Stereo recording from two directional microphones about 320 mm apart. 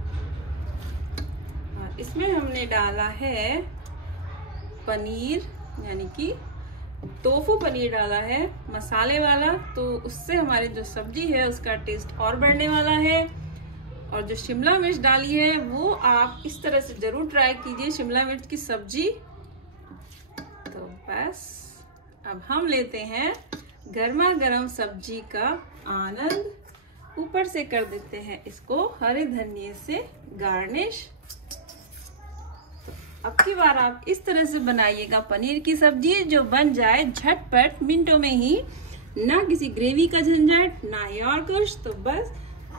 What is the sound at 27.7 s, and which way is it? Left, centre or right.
A woman's voice, right.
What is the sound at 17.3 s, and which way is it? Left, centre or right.
A woman's voice, right.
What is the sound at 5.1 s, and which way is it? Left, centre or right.
A woman's voice, right.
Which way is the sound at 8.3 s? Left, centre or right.
Right.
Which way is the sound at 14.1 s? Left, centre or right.
Right.